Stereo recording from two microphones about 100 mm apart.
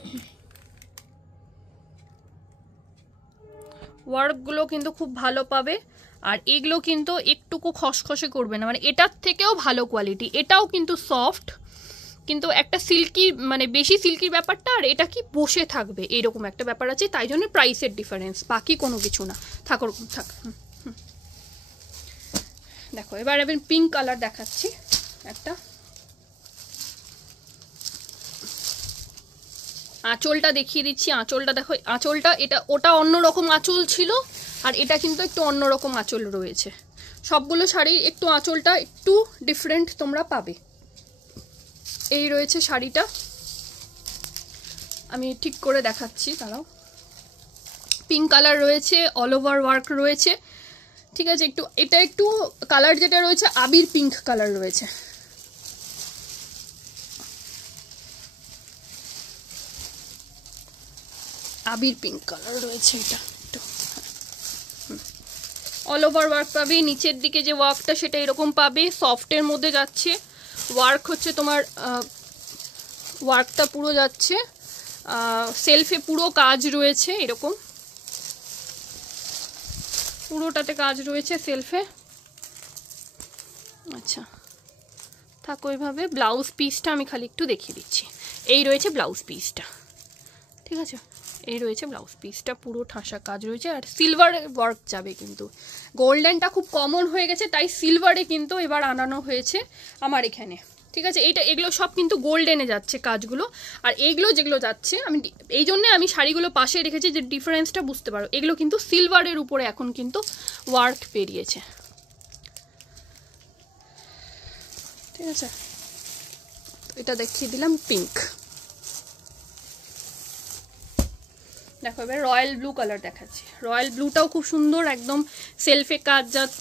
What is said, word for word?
ওয়ার্কগুলো কিন্তু খুব ভালো পাবে আর এগুলো কিন্তু একটুকু খসখসে করবে না, মানে এটার থেকেও ভালো কোয়ালিটি। এটাও কিন্তু সফট, কিন্তু একটা সিল্কি মানে বেশি সিল্কির ব্যাপারটা, আর এটা কি বসে থাকবে এরকম একটা ব্যাপার আছে, তাই জন্য প্রাইসের ডিফারেন্স, বাকি কোনো কিছু না। থাক ওরকম থাক। দেখো এবার আমি পিঙ্ক কালার দেখাচ্ছি একটা। আঁচলটা দেখিয়ে দিচ্ছি, আঁচলটা দেখো, আঁচলটা এটা ওটা অন্যরকম আঁচল ছিল আর এটা কিন্তু একটু অন্যরকম আঁচল রয়েছে। সবগুলো শাড়ির একটু আঁচলটা একটু ডিফারেন্ট তোমরা পাবে। এই রয়েছে শাড়িটা, আমি ঠিক করে দেখাচ্ছি দাঁড়াও। পিঙ্ক কালার রয়েছে, অল ওভার ওয়ার্ক রয়েছে, ঠিক আছে। একটু এটা একটু কালার যেটা রয়েছে আবির পিঙ্ক কালার রয়েছে। আবির পিঙ্ক কালার রয়েছে এটা একটু। অল ওভার ওয়ার্ক পাবে, নিচের দিকে যে ওয়ার্কটা সেটা এরকম পাবে, সফটের মধ্যে যাচ্ছে। ওয়ার্ক হচ্ছে তোমার ওয়ার্কটা পুরো যাচ্ছে, সেলফে পুরো কাজ রয়েছে এরকম, পুরোটাতে কাজ রয়েছে সেলফে। আচ্ছা থাকো এইভাবে। ব্লাউজ পিসটা আমি খালি একটু দেখিয়ে দিচ্ছি। এই রয়েছে ব্লাউজ পিসটা, ঠিক আছে। এই রয়েছে ব্লাউজ পিসটা, পুরো ঠাসা কাজ রয়েছে আর সিলভার ওয়ার্ক যাবে কিন্তু। গোল্ডেনটা খুব কমন হয়ে গেছে, তাই সিলভারে কিন্তু এবার আনানো হয়েছে আমার এখানে, ঠিক আছে। এইটা এগুলো সব কিন্তু গোল্ডেনে যাচ্ছে কাজগুলো, আর এইগুলো যেগুলো যাচ্ছে আমি এই জন্যে আমি শাড়িগুলো পাশে রেখেছি যে ডিফারেন্সটা বুঝতে পারো। এগুলো কিন্তু সিলভারের উপরে এখন কিন্তু ওয়ার্ক বেরিয়েছে, ঠিক আছে। এটা দেখিয়ে দিলাম পিঙ্ক। দেখো এবার রয়্যাল ব্লু কালার দেখাচ্ছি। রয়্যাল ব্লুটাও খুব সুন্দর, একদম সেলফে কাজ যাচ্ছে।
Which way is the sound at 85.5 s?
5° left (ahead or behind).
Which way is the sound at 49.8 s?
20° left (ahead or behind).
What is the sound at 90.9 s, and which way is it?
A woman's voice, 10° left (ahead or behind).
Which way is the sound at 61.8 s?
40° left (ahead or behind).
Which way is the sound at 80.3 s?
10° left (ahead or behind).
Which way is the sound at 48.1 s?
15° left (ahead or behind).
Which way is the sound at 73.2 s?
40° left (ahead or behind).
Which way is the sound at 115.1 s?
30° left (ahead or behind).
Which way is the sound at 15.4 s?
Centre (ahead or behind).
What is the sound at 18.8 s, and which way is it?
A woman's voice, centre (ahead or behind).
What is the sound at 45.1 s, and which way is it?
Speech, 10° left (ahead or behind).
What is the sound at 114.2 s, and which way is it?
Music, 20° left (ahead or behind).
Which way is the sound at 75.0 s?
20° left (ahead or behind).